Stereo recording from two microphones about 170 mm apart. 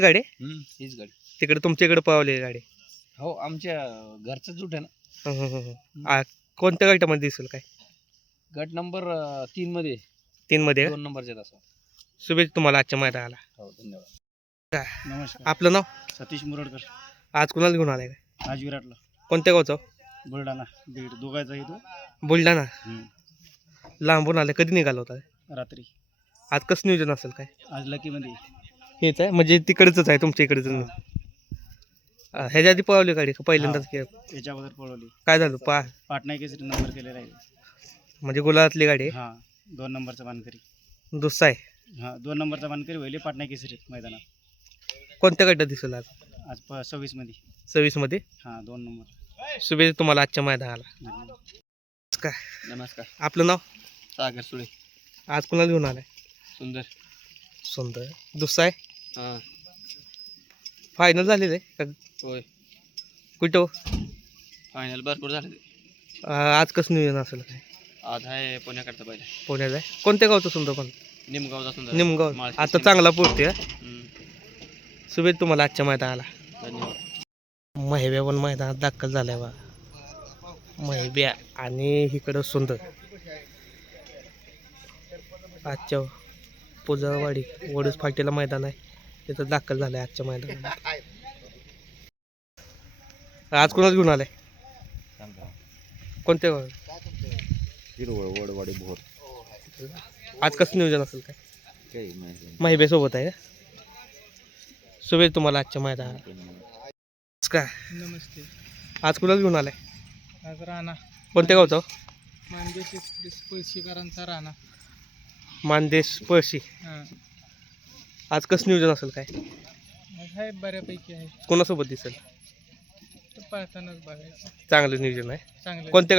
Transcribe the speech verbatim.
गाडी हीच गाडी तिकडे तुमच्याकडे पळवली गाडी? हो, आमच्या घरचा जूट आहे ना. कोणत्या गटामध्ये दिसेल काय? गट नंबर तीन मध्ये तीन मध्ये दोन नंबरचे तास. शुभेच्छा तुम्हाला आजच्या मैदानाला. हो, धन्यवाद. नमस्कार. आपलं नाव? सतीश मुरडकर. आज कुणाला घेऊन आलाय काय? आज विराटला. कोणत्या गावचा? बुलढाणा. बीड दोघायचा इथं. बुलढाणा. लांबून आले. कधी निघाला होता? रात्री. आज कसं नियोजन असेल काय? आज लकी मध्ये हेच आहे म्हणजे तिकडच आहे तुमच्या इकडेच? ह्याच्या आधी पळवली गाडी का पहिल्यांदाच? याच्या अगोदर पळवली. काय झालं? पा पाटणा केसरी नंबर केलेला आहे म्हणजे गुलाबातली गाडी? हा, दोन नंबरचा मानकरी. दुसरा आहे? हा, दोन नंबरचा मानकरी होईल पाटणा केसरी मैदानात. कोणत्या गटात दिसेल आज? आज सव्वीस मध्ये. सव्वीस मध्ये? हा, दोन नंबर. शुभेच्छा तुम्हाला आजच्या मैदानाला. काय? नमस्कार. आपलं नाव? सागर सुळे. आज कुणाला घेऊन आलाय? सुंदर. सुंदर. दुसरा आहे? हां. फायनल झालेलं आहे का? होय. कुठं फायनल? भरपूर झाले. आज कसं नियोजन असेल काय? आज आहे पुण्याकडचा पहिला. पुण्याचा आहे. कोणत्या गावचं सुंदर? पण निमगावचा सुंदर. निमगाव. आता चांगला पोहोचते. शुभेच्छा तुम्हाला आजच्या मैदानाला. धन्यवाद. महिब्या पण मैदानात दाखल झालाय बा. महिब्या आणि इकडं सुंदर. आजच्या पुजावाडी वडूस फाटीला मैदान आहे तिथं दाखल झालं आहे आजच्या मैदानात. आज कोणाला घेऊन आलाय? कोणत्या गाव? वडवाडी भोर. आज कसं नियोजन असेल काय? महिबे सोबत आहे का? शुभेच्छा तुम्हाला आजच्या मैदानात. काय? नमस्ते. आज कोणाला घेऊन आलाय? आज राणा. कोणत्या गावचा? मानदेश एक्सप्रेस पळशीकरांचा राणा. मानदेश पळशी. आज कसं नियोजन असेल काय? आहे बऱ्यापैकी आहे. कोणासोबत दिसेल? पळतानाच बघायचं. चांगलं नियोजन आहे. चांगलं. कोणत्या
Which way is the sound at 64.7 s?
5° left (ahead or behind).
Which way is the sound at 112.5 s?
65° left (ahead or behind).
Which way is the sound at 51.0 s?
70° right (ahead or behind).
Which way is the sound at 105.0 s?
10° left (ahead or behind).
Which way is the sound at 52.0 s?
Centre (ahead or behind).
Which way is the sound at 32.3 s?
10° left (ahead or behind).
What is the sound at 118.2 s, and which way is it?
Speech, centre (ahead or behind).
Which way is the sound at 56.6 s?
5° left (ahead or behind).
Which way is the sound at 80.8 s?
Centre (ahead or behind).